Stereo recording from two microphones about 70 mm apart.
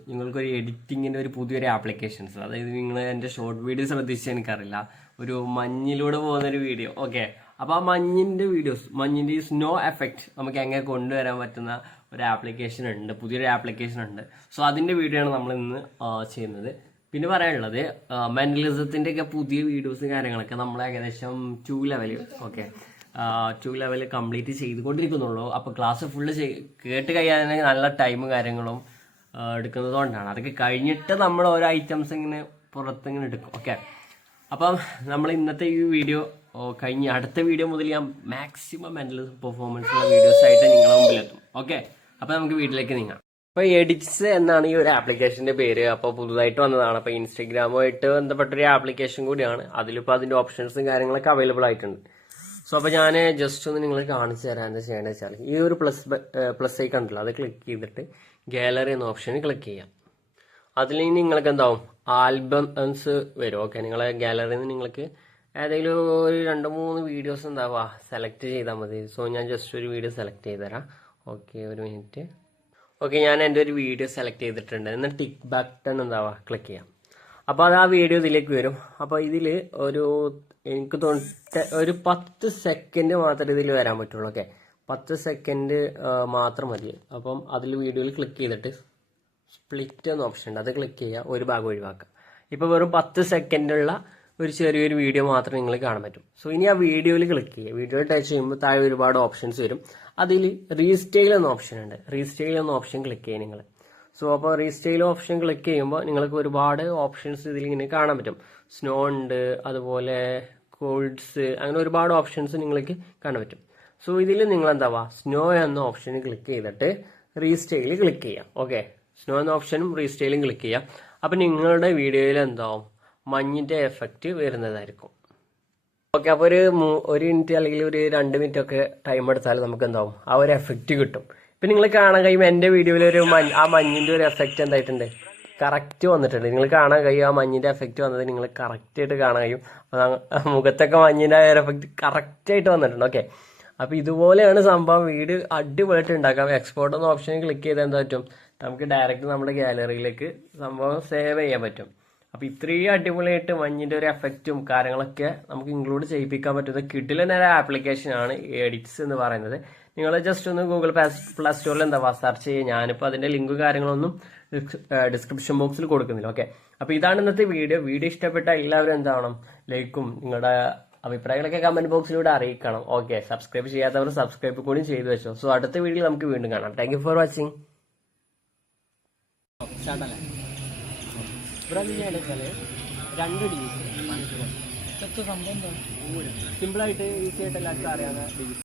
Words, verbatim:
നിങ്ങൾക്കൊരു എഡിറ്റിങ്ങിൻ്റെ ഒരു പുതിയൊരു ആപ്ലിക്കേഷൻസ്, അതായത് നിങ്ങൾ എൻ്റെ ഷോർട്ട് വീഡിയോ ശ്രദ്ധിച്ചാൽ എനിക്കറിയില്ല, ഒരു മഞ്ഞിലൂടെ പോകുന്നൊരു വീഡിയോ. ഓക്കെ, അപ്പോൾ ആ മഞ്ഞിൻ്റെ വീഡിയോസ്, മഞ്ഞിൻ്റെ ഈ സ്നോ എഫക്റ്റ് നമുക്ക് എങ്ങനെ കൊണ്ടുവരാൻ പറ്റുന്ന ഒരു ആപ്ലിക്കേഷൻ ഉണ്ട്, പുതിയൊരു ആപ്ലിക്കേഷൻ ഉണ്ട്. സോ അതിൻ്റെ വീഡിയോ ആണ് നമ്മൾ ഇന്ന് ചെയ്യുന്നത്. പിന്നെ പറയാനുള്ളത്, മെന്റലിസത്തിൻ്റെ ഒക്കെ പുതിയ വീഡിയോസ് കാര്യങ്ങളൊക്കെ നമ്മൾ ഏകദേശം two level okay two level complete ചെയ്തുകൊണ്ടിരിക്കുന്നുള്ളൂ. അപ്പോൾ ക്ലാസ് ഫുള്ള് കേട്ട് കഴിയാൻ നല്ല ടൈമും കാര്യങ്ങളും എടുക്കുന്നത് കൊണ്ടാണ്. അതൊക്കെ കഴിഞ്ഞിട്ട് നമ്മൾ ഓരോ ഐറ്റംസ് ഇങ്ങനെ പുറത്തിങ്ങനെ എടുക്കും. ഓക്കെ, അപ്പം നമ്മൾ ഇന്നത്തെ ഈ വീഡിയോ കഴിഞ്ഞ് അടുത്ത വീഡിയോ മുതൽ ഞാൻ മാക്സിമം മെന്റലിസം പെർഫോമൻസുള്ള വീഡിയോസ് ആയിട്ട് നിങ്ങളുടെ മുമ്പിലെത്തും. ഓക്കെ, അപ്പോൾ നമുക്ക് വീട്ടിലേക്ക് നീങ്ങാം. അപ്പോൾ എഡിറ്റ്സ് എന്നാണ് ഈ ഒരു ആപ്ലിക്കേഷന്റെ പേര്. അപ്പോൾ പുതുതായിട്ട് വന്നതാണ്. അപ്പോൾ ഇൻസ്റ്റഗ്രാമുമായിട്ട് ബന്ധപ്പെട്ടൊരു ആപ്ലിക്കേഷൻ കൂടിയാണ്. അതിലിപ്പോൾ അതിന്റെ ഓപ്ഷൻസും കാര്യങ്ങളൊക്കെ അവൈലബിൾ ആയിട്ടുണ്ട്. സോ അപ്പോൾ ഞാൻ ജസ്റ്റ് ഒന്ന് നിങ്ങൾ കാണിച്ചു തരാൻ എന്താ ചെയ്യേണ്ടത് വെച്ചാൽ, ഈ ഒരു പ്ലസ് പ്ലസ് ഐ കണ്ടല്ലോ, അത് ക്ലിക്ക് ചെയ്തിട്ട് ഗാലറി എന്ന ഓപ്ഷനിൽ ക്ലിക്ക് ചെയ്യാം. അതിൽ നിങ്ങൾക്ക് എന്താവും ആൽബംസ് വരും. ഓക്കെ, നിങ്ങളെ ഗാലറിയിൽ നിന്ന് നിങ്ങൾക്ക് ഏതെങ്കിലും ഒരു രണ്ട് മൂന്ന് വീഡിയോസ് എന്താവുക സെലക്ട് ചെയ്താൽ മതി. സോ ഞാൻ ജസ്റ്റ് ഒരു വീഡിയോ സെലക്ട് ചെയ്ത് തരാം. ഓക്കെ, ഒരു മിനിറ്റ്. ഓക്കെ, ഞാൻ എൻ്റെ ഒരു വീഡിയോ സെലക്ട് ചെയ്തിട്ടുണ്ട്. എന്നാൽ ടിക്ക് ബട്ടൺ എന്താവുക ക്ലിക്ക് ചെയ്യാം. അപ്പോൾ അത് ആ വീഡിയോ ഇതിലേക്ക് വരും. അപ്പോൾ ഇതിൽ ഒരു എനിക്ക് തോന്നിട്ട് ഒരു പത്ത് സെക്കൻഡ് മാത്രമേ ഇതിൽ വരാൻ പറ്റുള്ളൂ. ഓക്കെ, പത്ത് സെക്കൻഡ് മാത്രം മതി. അപ്പം അതിൽ വീഡിയോയിൽ ക്ലിക്ക് ചെയ്തിട്ട് സ്പ്ലിറ്റ് എന്ന ഓപ്ഷൻ ഉണ്ട്, അത് ക്ലിക്ക് ചെയ്യുക, ഒരു ഭാഗം ഒഴിവാക്കുക. ഇപ്പോൾ വെറും പത്ത് സെക്കൻഡുള്ള ഒരു ചെറിയൊരു വീഡിയോ മാത്രമേ നിങ്ങൾ കാണാൻ പറ്റും. സോ ഇനി ആ വീഡിയോയിൽ ക്ലിക്ക് ചെയ്യുക. വീഡിയോയിൽ ടച്ച് ചെയ്യുമ്പോൾ താഴെ ഒരുപാട് ഓപ്ഷൻസ് വരും. അതിൽ റീസ്റ്റൈൽ എന്ന ഓപ്ഷൻ ഉണ്ട്. റീസ്റ്റൈൽ എന്ന ഓപ്ഷൻ ക്ലിക്ക് ചെയ്യുക നിങ്ങൾ. സോ അപ്പോൾ റീസ്റ്റൈൽ ഓപ്ഷൻ ക്ലിക്ക് ചെയ്യുമ്പോൾ നിങ്ങൾക്ക് ഒരുപാട് ഓപ്ഷൻസ് ഇതിൽ ഇങ്ങനെ കാണാൻ പറ്റും. സ്നോ ഉണ്ട്, അതുപോലെ കോൾഡ്സ്, അങ്ങനെ ഒരുപാട് ഓപ്ഷൻസ് നിങ്ങൾക്ക് കാണാൻ പറ്റും. സോ ഇതിൽ നിങ്ങൾ എന്താവാ സ്നോ എന്ന ഓപ്ഷന് ക്ലിക്ക് ചെയ്തിട്ട് റീസ്റ്റൈൽ ക്ലിക്ക് ചെയ്യാം. ഓക്കെ, സ്നോ എന്ന ഓപ്ഷനും റീസ്റ്റൈലും ക്ലിക്ക് ചെയ്യാം. അപ്പം നിങ്ങളുടെ വീഡിയോയിൽ എന്താവും മഞ്ഞിന്റെ എഫക്റ്റ് വരുന്നതായിരിക്കും. ഓക്കെ, അപ്പോൾ ഒരു ഒരു മിനിറ്റ് അല്ലെങ്കിൽ ഒരു രണ്ട് മിനിറ്റ് ഒക്കെ ടൈം എടുത്താൽ നമുക്ക് എന്താവും ആ ഒരു എഫക്റ്റ് കിട്ടും. ഇപ്പം നിങ്ങൾ കാണാൻ കഴിയും എൻ്റെ വീഡിയോയിൽ ഒരു മഞ്ഞ് ആ മഞ്ഞിൻ്റെ ഒരു എഫക്റ്റ് എന്തായിട്ടുണ്ട് കറക്റ്റ് വന്നിട്ടുണ്ട്. നിങ്ങൾ കാണാൻ കഴിയും ആ മഞ്ഞിൻ്റെ എഫക്റ്റ് വന്നത് നിങ്ങൾ കറക്റ്റായിട്ട് കാണാൻ കഴിയും. മുഖത്തൊക്കെ മഞ്ഞിൻ്റെ എഫക്റ്റ് കറക്റ്റായിട്ട് വന്നിട്ടുണ്ട്. ഓക്കെ, അപ്പോൾ ഇതുപോലെയാണ് സംഭവം. വീഡിയോ അടിപൊളിയായിട്ട് ഉണ്ടാക്കാം. എക്സ്പോർട്ട് എന്ന ഓപ്ഷൻ ക്ലിക്ക് ചെയ്താൽ എന്താ പറ്റും, നമുക്ക് ഡയറക്റ്റ് നമ്മുടെ ഗാലറിയിലേക്ക് സംഭവം സേവ് ചെയ്യാൻ പറ്റും. അപ്പോൾ ഇത്രയും അടിപൊളിയായിട്ട് മഞ്ഞിൻ്റെ ഒരു എഫക്റ്റും കാര്യങ്ങളൊക്കെ നമുക്ക് ഇൻക്ലൂഡ് ചെയ്യിപ്പിക്കാൻ പറ്റുന്ന കിഡിലൻ ഒരു ആപ്ലിക്കേഷനാണ് എഡിറ്റ്സ് എന്ന് പറയുന്നത്. നിങ്ങൾ ജസ്റ്റ് ഒന്ന് ഗൂഗിൾ പ്ലേ സ്റ്റോറിൽ എന്താ സെർച്ച് ചെയ്യുക. ഞാനിപ്പോൾ അതിൻ്റെ ലിങ്ക് കാര്യങ്ങളൊന്നും ഡിസ്ക്രിപ്ഷൻ ബോക്സിൽ കൊടുക്കുന്നില്ല. ഓക്കെ, അപ്പോൾ ഇതാണ് ഇന്നത്തെ വീഡിയോ. വീഡിയോ ഇഷ്ടപ്പെട്ട എല്ലാവരും എന്താവണം ലൈക്കും നിങ്ങളുടെ അഭിപ്രായങ്ങളൊക്കെ കമന്റ് ബോക്സിലൂടെ അറിയിക്കണം. ഓക്കെ, സബ്സ്ക്രൈബ് ചെയ്യാത്തവർ സബ്സ്ക്രൈബ് കൂടി ചെയ്തു വെച്ചോ. സോ അടുത്ത വീഡിയോയിൽ നമുക്ക് വീണ്ടും കാണാം. Thank you for watching. ഇവിടെ എന്താ ചെയ്യേണ്ടത് വെച്ചാൽ രണ്ട് ഡിവിഷൻ സിമ്പിളായിട്ട് ഈസി ആയിട്ട് എല്ലാവർക്കും അറിയാവുന്ന ഡിവിഷൻ.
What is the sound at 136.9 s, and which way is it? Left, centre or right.
Speech, centre.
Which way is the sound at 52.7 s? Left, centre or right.
Left.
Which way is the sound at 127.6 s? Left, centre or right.
Left.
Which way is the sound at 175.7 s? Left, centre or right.
Centre.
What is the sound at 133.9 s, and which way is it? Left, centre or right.
Speech, centre.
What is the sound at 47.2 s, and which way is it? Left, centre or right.
Speech, left.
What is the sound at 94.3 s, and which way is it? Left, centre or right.
Speech, centre.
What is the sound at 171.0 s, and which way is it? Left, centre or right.
Speech, centre.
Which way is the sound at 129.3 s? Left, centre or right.
Left.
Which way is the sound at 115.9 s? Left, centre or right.
Left.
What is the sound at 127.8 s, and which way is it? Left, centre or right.
Speech, centre.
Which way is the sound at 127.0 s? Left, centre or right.
Centre.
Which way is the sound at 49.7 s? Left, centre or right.
Left.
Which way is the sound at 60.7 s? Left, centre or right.
Centre.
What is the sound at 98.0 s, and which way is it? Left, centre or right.
Speech, left.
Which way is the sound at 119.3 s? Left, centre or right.
Centre.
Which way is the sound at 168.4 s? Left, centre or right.
Left.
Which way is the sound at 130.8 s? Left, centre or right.
Centre.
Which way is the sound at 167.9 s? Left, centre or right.
Left.